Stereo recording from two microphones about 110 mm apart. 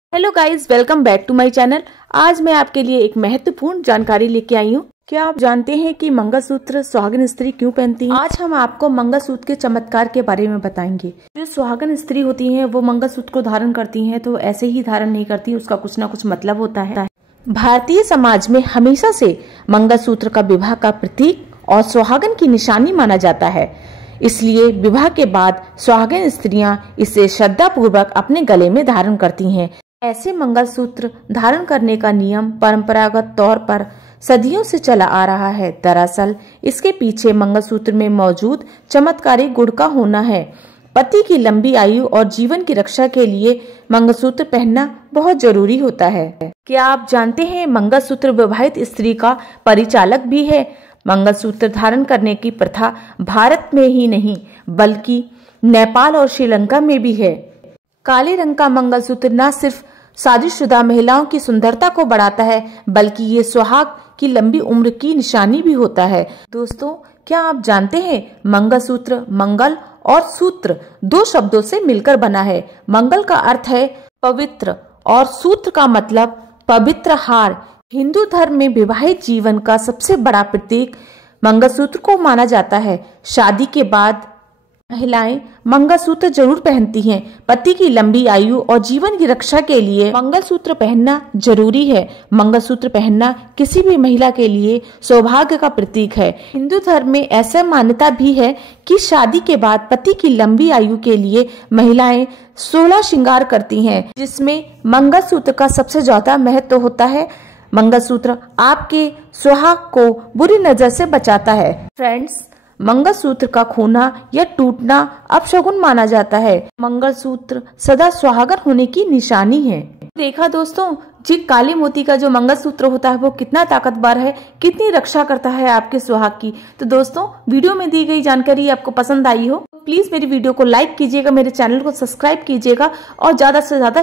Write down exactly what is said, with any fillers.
Hello guys, welcome back to my channel. आज मैं आपके लिए एक महत्वपूर्ण जानकारी लेके आई हूँ। क्या आप जानते हैं कि मंगलसूत्र सुहागन स्त्री क्यों पहनती है? आज हम आपको मंगलसूत्र के चमत्कार के बारे में बताएंगे। जो सुहागन स्त्री होती हैं वो मंगलसूत्र को धारण करती हैं तो ऐसे ही धारण नहीं करती, उसका कुछ ना कुछ मतलब होता है। भारतीय समाज में हमेशा से मंगलसूत्र का विवाह का प्रतीक और सुहागन की निशानी माना जाता है, इसलिए विवाह के बाद सुहागन स्त्रियां इसे श्रद्धा पूर्वक अपने गले में धारण करती हैं। ऐसे मंगलसूत्र धारण करने का नियम परंपरागत तौर पर सदियों से चला आ रहा है। दरअसल इसके पीछे मंगलसूत्र में मौजूद चमत्कारी गुण का होना है। पति की लंबी आयु और जीवन की रक्षा के लिए मंगलसूत्र पहनना बहुत जरूरी होता है। क्या आप जानते हैं मंगलसूत्र विवाहित स्त्री का परिचालक भी है? मंगलसूत्र धारण करने की प्रथा भारत में ही नहीं बल्कि नेपाल और श्रीलंका में भी है। काले रंग का मंगलसूत्र न सिर्फ शादीशुदा महिलाओं की सुंदरता को बढ़ाता है बल्कि ये सुहाग की लंबी उम्र की निशानी भी होता है। दोस्तों, क्या आप जानते हैं मंगलसूत्र मंगल और सूत्र दो शब्दों से मिलकर बना है। मंगल का अर्थ है पवित्र और सूत्र का मतलब पवित्र हार। हिंदू धर्म में विवाहित जीवन का सबसे बड़ा प्रतीक मंगलसूत्र को माना जाता है। शादी के बाद महिलाएं मंगलसूत्र जरूर पहनती हैं। पति की लंबी आयु और जीवन की रक्षा के लिए मंगलसूत्र पहनना जरूरी है। मंगलसूत्र पहनना किसी भी महिला के लिए सौभाग्य का प्रतीक है। हिंदू धर्म में ऐसा मान्यता भी है कि शादी के बाद पति की लंबी आयु के लिए महिलाएं सोलह श्रृंगार करती हैं, जिसमें मंगलसूत्र का सबसे ज्यादा महत्व होता है। मंगलसूत्र आपके सुहाग को बुरी नजर से बचाता है। फ्रेंड्स, मंगलसूत्र का खोना या टूटना अपशगुन माना जाता है। मंगलसूत्र सदा सुहागन होने की निशानी है। देखा दोस्तों, जी काली मोती का जो मंगलसूत्र होता है वो कितना ताकतवर है, कितनी रक्षा करता है आपके सुहाग की। तो दोस्तों, वीडियो में दी गई जानकारी आपको पसंद आई हो प्लीज मेरी वीडियो को लाइक कीजिएगा, मेरे चैनल को सब्सक्राइब कीजिएगा और ज्यादा से ज्यादा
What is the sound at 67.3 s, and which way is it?
A woman's voice, 30° right (ahead or behind).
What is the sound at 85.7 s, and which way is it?
A woman's voice, 25° right (ahead or behind).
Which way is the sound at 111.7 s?
25° right (ahead or behind).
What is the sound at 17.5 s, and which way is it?
A woman's voice, 45° right (ahead or behind).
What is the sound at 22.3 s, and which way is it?
A woman's voice, 35° right (ahead or behind).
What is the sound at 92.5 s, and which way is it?
A woman's voice, 35° right (ahead or behind).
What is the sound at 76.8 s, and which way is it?
A woman's voice, 35° right (ahead or behind).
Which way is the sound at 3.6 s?
25° right (ahead or behind).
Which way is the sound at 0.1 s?
40° right (ahead or behind).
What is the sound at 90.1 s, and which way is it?
A woman's voice, 50° right (ahead or behind).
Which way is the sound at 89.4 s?
30° right (ahead or behind).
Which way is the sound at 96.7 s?
35° right (ahead or behind).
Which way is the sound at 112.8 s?
25° right (ahead or behind).